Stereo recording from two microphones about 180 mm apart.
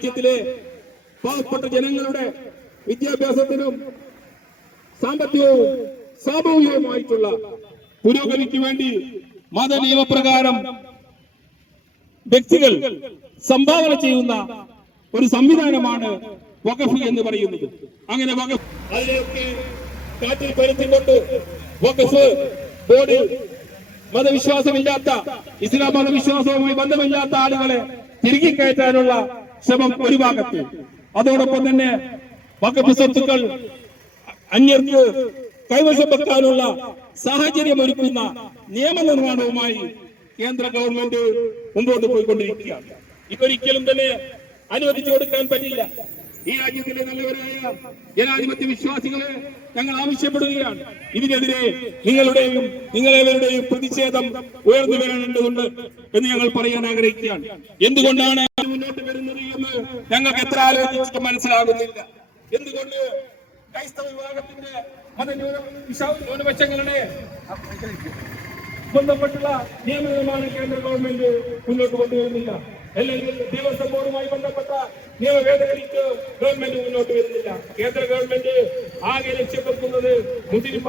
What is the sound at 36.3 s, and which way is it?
Speech, 45° left (ahead or behind).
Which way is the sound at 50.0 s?
50° left (ahead or behind).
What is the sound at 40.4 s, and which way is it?
A man's voice, 50° left (ahead or behind).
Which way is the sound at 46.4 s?
50° left (ahead or behind).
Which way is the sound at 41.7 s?
40° left (ahead or behind).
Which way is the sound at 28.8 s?
5° right (ahead or behind).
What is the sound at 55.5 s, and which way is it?
A man's voice, 10° left (ahead or behind).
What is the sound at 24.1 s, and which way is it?
A man's voice, 10° left (ahead or behind).